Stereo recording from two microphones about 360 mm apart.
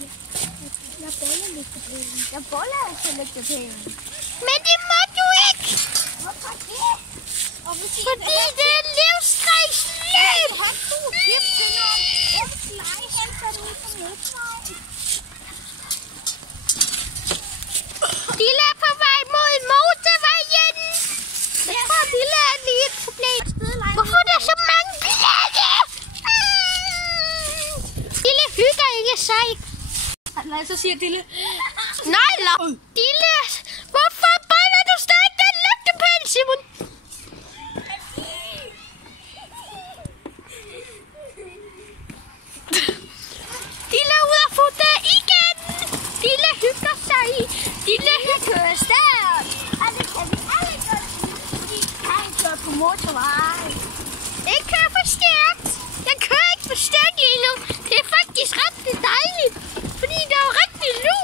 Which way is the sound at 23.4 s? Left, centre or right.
Centre.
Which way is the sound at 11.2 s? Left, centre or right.
Centre.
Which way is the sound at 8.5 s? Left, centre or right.
Centre.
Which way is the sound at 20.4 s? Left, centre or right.
Centre.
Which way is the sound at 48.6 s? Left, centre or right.
Centre.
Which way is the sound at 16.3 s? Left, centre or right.
Centre.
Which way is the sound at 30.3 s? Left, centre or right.
Centre.